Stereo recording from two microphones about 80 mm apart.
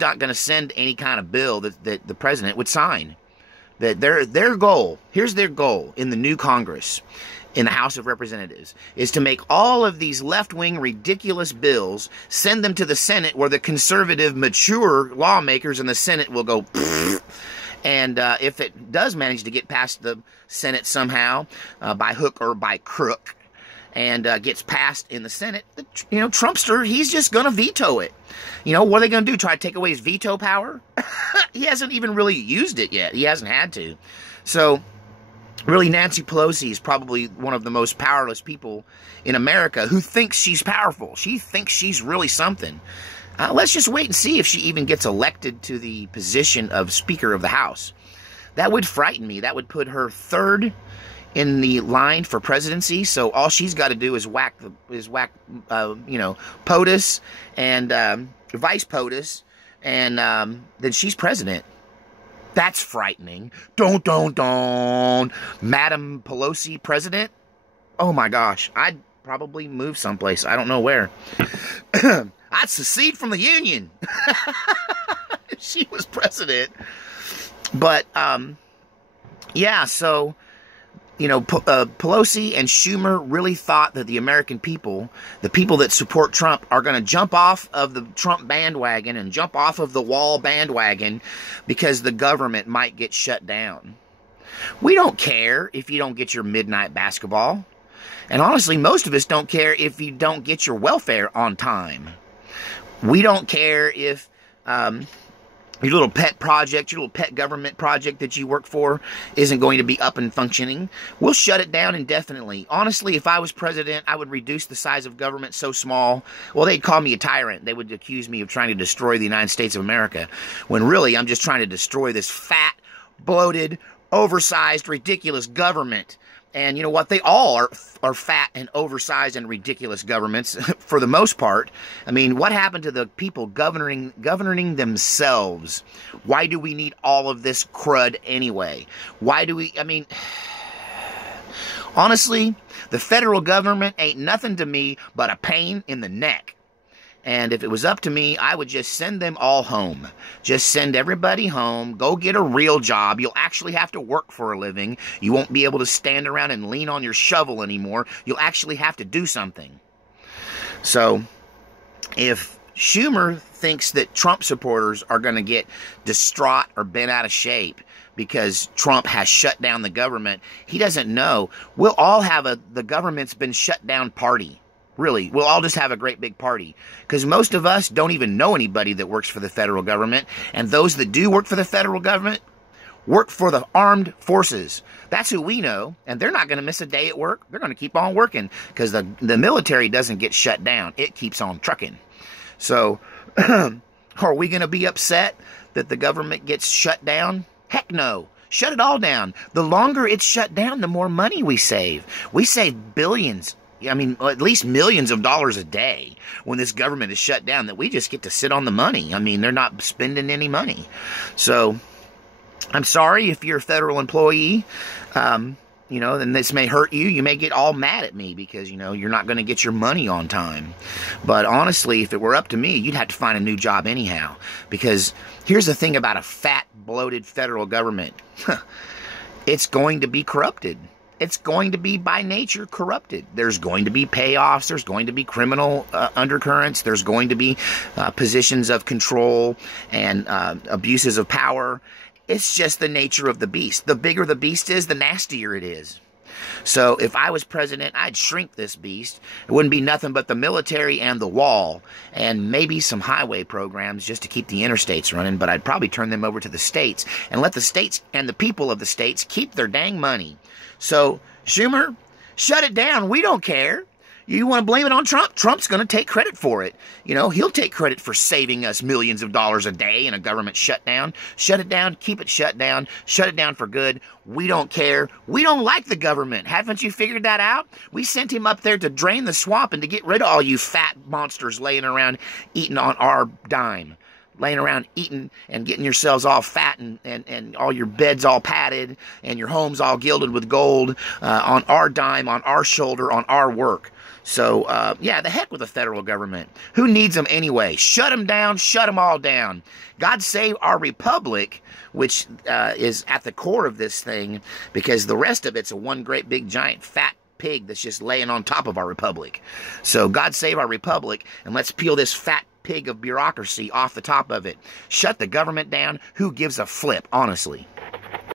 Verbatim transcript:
not going to send any kind of bill that, that the president would sign. That their, their goal, here's their goal in the new Congress, in the House of Representatives, is to make all of these left-wing ridiculous bills, send them to the Senate where the conservative, mature lawmakers in the Senate will go, and uh, if it does manage to get past the Senate somehow, uh, by hook or by crook, and uh, gets passed in the Senate, the, you know, Trumpster, he's just going to veto it. You know, what are they going to do? Try to take away his veto power? He hasn't even really used it yet. He hasn't had to. So, really, Nancy Pelosi is probably one of the most powerless people in America who thinks she's powerful. She thinks she's really something. Uh, let's just wait and see if she even gets elected to the position of Speaker of the House. That would frighten me. That would put her third in the line for presidency. So all she's got to do is whack, the, is whack, uh, you know, POTUS and um, Vice POTUS, and um, then she's president. That's frightening. Don't, don't, don't. Madam Pelosi president? Oh my gosh. I'd probably move someplace. I don't know where. I'd secede from the Union. If she was president. But, um, yeah, so, you know, uh, Pelosi and Schumer really thought that the American people, the people that support Trump, are going to jump off of the Trump bandwagon and jump off of the wall bandwagon because the government might get shut down. We don't care if you don't get your midnight basketball. And honestly, most of us don't care if you don't get your welfare on time. We don't care if um, your little pet project, your little pet government project that you work for isn't going to be up and functioning. We'll shut it down indefinitely. Honestly, if I was president, I would reduce the size of government so small. Well, they'd call me a tyrant. They would accuse me of trying to destroy the United States of America. When really, I'm just trying to destroy this fat, bloated, oversized, ridiculous government. And you know what? They all are, are fat and oversized and ridiculous governments for the most part. I mean, what happened to the people governing governing themselves? Why do we need all of this crud anyway? Why do we, I mean, honestly, the federal government ain't nothing to me but a pain in the neck. And if it was up to me, I would just send them all home. Just send everybody home. Go get a real job. You'll actually have to work for a living. You won't be able to stand around and lean on your shovel anymore. You'll actually have to do something. So, if Schumer thinks that Trump supporters are going to get distraught or bent out of shape because Trump has shut down the government, he doesn't know. We'll all have a the government's been shut down party. Really, we'll all just have a great big party. Because most of us don't even know anybody that works for the federal government. And those that do work for the federal government work for the armed forces. That's who we know. And they're not going to miss a day at work. They're going to keep on working. Because the, the military doesn't get shut down. It keeps on trucking. So, are we going to be upset that the government gets shut down? Heck no. Shut it all down. The longer it's shut down, the more money we save. We save billions. I mean, at least millions of dollars a day when this government is shut down, that we just get to sit on the money. I mean, they're not spending any money. So, I'm sorry if you're a federal employee, um, you know, then this may hurt you. You may get all mad at me because, you know, you're not going to get your money on time. But honestly, if it were up to me, you'd have to find a new job anyhow. Because here's the thing about a fat, bloated federal government. It's going to be corrupted. It's going to be by nature corrupted. There's going to be payoffs. There's going to be criminal uh, undercurrents. There's going to be uh, positions of control and uh, abuses of power. It's just the nature of the beast. The bigger the beast is, the nastier it is. So if I was president, I'd shrink this beast. It wouldn't be nothing but the military and the wall and maybe some highway programs just to keep the interstates running. But I'd probably turn them over to the states and let the states and the people of the states keep their dang money. So, Schumer, shut it down. We don't care. You want to blame it on Trump? Trump's going to take credit for it. You know, he'll take credit for saving us millions of dollars a day in a government shutdown. Shut it down. Keep it shut down. Shut it down for good. We don't care. We don't like the government. Haven't you figured that out? We sent him up there to drain the swamp and to get rid of all you fat monsters laying around eating on our dime. Laying around eating and getting yourselves all fat and, and, and all your beds all padded and your homes all gilded with gold uh, on our dime, on our shoulder, on our work. So, uh, yeah, the heck with the federal government. Who needs them anyway? Shut them down. Shut them all down. God save our republic, which uh, is at the core of this thing, because the rest of it's a one great big giant fat pig that's just laying on top of our republic. So God save our republic, and let's peel this fat pig of bureaucracy off the top of it. Shut the government down. Who gives a flip, honestly?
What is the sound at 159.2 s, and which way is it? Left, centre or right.
Speech, left.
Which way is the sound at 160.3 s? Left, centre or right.
Left.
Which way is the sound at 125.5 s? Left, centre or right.
Left.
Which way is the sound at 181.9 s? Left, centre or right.
Left.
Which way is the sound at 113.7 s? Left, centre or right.
Left.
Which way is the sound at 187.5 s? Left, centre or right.
Left.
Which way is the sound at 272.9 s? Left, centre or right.
Left.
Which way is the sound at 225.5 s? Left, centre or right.
Left.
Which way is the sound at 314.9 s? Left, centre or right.
Left.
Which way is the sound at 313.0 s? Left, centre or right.
Left.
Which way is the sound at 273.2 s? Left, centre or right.
Left.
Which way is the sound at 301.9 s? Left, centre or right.
Left.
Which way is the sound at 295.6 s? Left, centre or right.
Left.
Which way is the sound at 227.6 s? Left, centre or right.
Left.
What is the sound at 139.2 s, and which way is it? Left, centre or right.
Speech, left.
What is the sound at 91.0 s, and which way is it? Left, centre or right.
Speech, left.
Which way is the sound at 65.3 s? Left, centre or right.
Left.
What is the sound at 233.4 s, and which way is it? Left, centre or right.
Speech, left.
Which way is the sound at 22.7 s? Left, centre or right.
Left.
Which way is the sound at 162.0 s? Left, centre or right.
Left.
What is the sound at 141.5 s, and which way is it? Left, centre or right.
Speech, left.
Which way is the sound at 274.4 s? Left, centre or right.
Left.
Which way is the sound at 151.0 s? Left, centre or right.
Left.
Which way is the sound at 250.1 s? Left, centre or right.
Left.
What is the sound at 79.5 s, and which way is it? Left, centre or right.
Speech, left.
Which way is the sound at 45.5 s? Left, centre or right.
Left.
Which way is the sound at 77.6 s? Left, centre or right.
Left.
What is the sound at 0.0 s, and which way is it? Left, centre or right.
Speech, left.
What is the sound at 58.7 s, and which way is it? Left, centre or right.
Speech, left.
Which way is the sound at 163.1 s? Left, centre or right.
Left.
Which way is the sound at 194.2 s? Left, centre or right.
Left.